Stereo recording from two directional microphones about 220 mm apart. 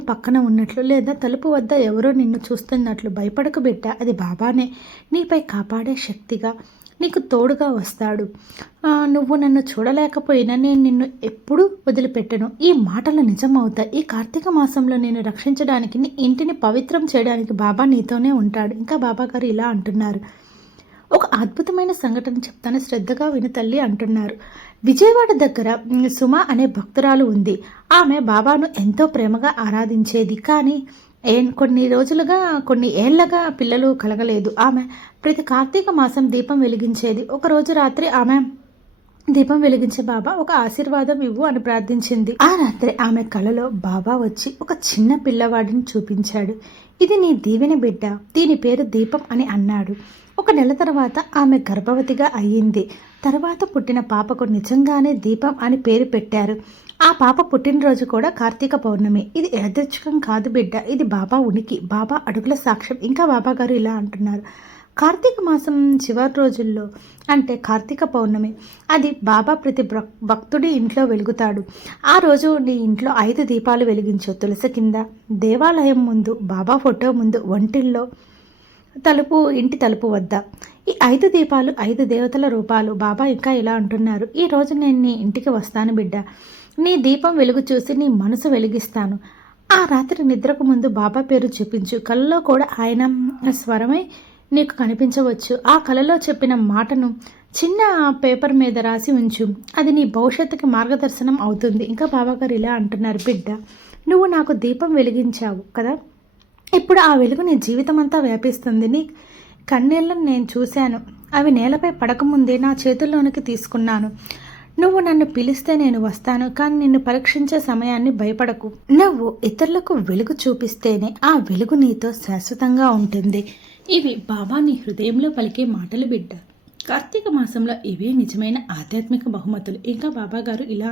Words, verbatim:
పక్కన ఉన్నట్లు లేదా తలుపు వద్ద ఎవరో నిన్ను చూస్తున్నట్లు భయపడకు బిడ్డ. అది బాబానే నీపై కాపాడే శక్తిగా నీకు తోడుగా వస్తాడు. నువ్వు నన్ను చూడలేకపోయినా నేను నిన్ను ఎప్పుడూ వదిలిపెట్టను. ఈ మాటలు నిజమవుతాయి. ఈ కార్తీక మాసంలో నేను రక్షించడానికి, నీ ఇంటిని పవిత్రం చేయడానికి బాబా నీతోనే ఉంటాడు. ఇంకా బాబా గారు ఇలా అంటున్నారు, ఒక అద్భుతమైన సంఘటన చెప్తాను, శ్రద్ధగా విను తల్లి అంటున్నారు. విజయవాడ దగ్గర సుమ అనే భక్తురాలు ఉంది. ఆమె బాబాను ఎంతో ప్రేమగా ఆరాధించేది. కానీ ఏ కొన్ని రోజులుగా కొన్ని ఏళ్లగా పిల్లలు కలగలేదు. ఆమె ప్రతి కార్తీక మాసం దీపం వెలిగించేది. ఒకరోజు రాత్రి ఆమె దీపం వెలిగించే బాబా ఒక ఆశీర్వాదం ఇవ్వు అని ప్రార్థించింది. ఆ రాత్రి ఆమె కలలో బాబా వచ్చి ఒక చిన్న పిల్లవాడిని చూపించాడు. ఇది నీ దీవెన బిడ్డ, దీని పేరు దీపం అని అన్నాడు. ఒక నెల తర్వాత ఆమె గర్భవతిగా అయ్యింది. తర్వాత పుట్టిన పాపకు నిజంగానే దీపం అని పేరు పెట్టారు. ఆ పాప పుట్టినరోజు కూడా కార్తీక పౌర్ణమి. ఇది యాదృచ్ఛికం కాదు బిడ్డ, ఇది బాబా ఉనికి, బాబా అడుగుల సాక్ష్యం. ఇంకా బాబా గారు ఇలా అంటున్నారు, కార్తీక మాసం చివరి రోజుల్లో అంటే కార్తీక పౌర్ణమి, అది బాబా ప్రతి భక్తుడి ఇంట్లో వెలుగుతాడు. ఆ రోజు నీ ఇంట్లో ఐదు దీపాలు వెలిగించు. తులసి కింద, దేవాలయం ముందు, బాబా ఫోటో ముందు, వంటిల్లో, తలుపు, ఇంటి తలుపు వద్ద. ఈ ఐదు దీపాలు ఐదు దేవతల రూపాలు. బాబా ఇంకా ఇలా అంటున్నారు, ఈ రోజు నేను నీ ఇంటికి వస్తాను బిడ్డ. నీ దీపం వెలుగు చూసి నీ మనసు వెలిగిస్తాను. ఆ రాత్రి నిద్రకు ముందు బాబా పేరు చూపించు. కలలో కూడా ఆయన స్వరమై నీకు కనిపించవచ్చు. ఆ కలలో చెప్పిన మాటను చిన్న పేపర్ మీద రాసి ఉంచు. అది నీ భవిష్యత్తుకి మార్గదర్శనం అవుతుంది. ఇంకా బాబా గారు ఇలా అంటున్నారు, బిడ్డ నువ్వు నాకు దీపం వెలిగించావు కదా, ఇప్పుడు ఆ వెలుగు నీ జీవితం అంతా వ్యాపిస్తుంది. నీ కన్నీళ్ళను నేను చూశాను. అవి నేలపై పడకముందే నా చేతుల్లోనికి తీసుకున్నాను. నువ్వు నన్ను పిలిస్తే నేను వస్తాను, కానీ నిన్ను పరీక్షించే సమయాన్ని భయపడకు. నువ్వు ఇతరులకు వెలుగు చూపిస్తేనే ఆ వెలుగు నీతో శాశ్వతంగా ఉంటుంది. ఇవి బాబా నీ హృదయంలో పలికే మాటలు బిడ్డ. కార్తీక మాసంలో ఇవే నిజమైన ఆధ్యాత్మిక బహుమతులు. ఇంకా బాబా గారు ఇలా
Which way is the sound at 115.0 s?
40° right (ahead or behind).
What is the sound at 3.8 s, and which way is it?
A woman's voice, 20° right (ahead or behind).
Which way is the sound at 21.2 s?
20° right (ahead or behind).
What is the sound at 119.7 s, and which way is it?
A woman's voice, 20° right (ahead or behind).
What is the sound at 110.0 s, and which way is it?
A woman's voice, 15° right (ahead or behind).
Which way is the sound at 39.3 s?
20° right (ahead or behind).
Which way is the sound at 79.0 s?
15° right (ahead or behind).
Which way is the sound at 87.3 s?
20° right (ahead or behind).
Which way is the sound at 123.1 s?
30° right (ahead or behind).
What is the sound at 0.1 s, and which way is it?
A woman's voice, 20° right (ahead or behind).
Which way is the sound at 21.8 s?
20° right (ahead or behind).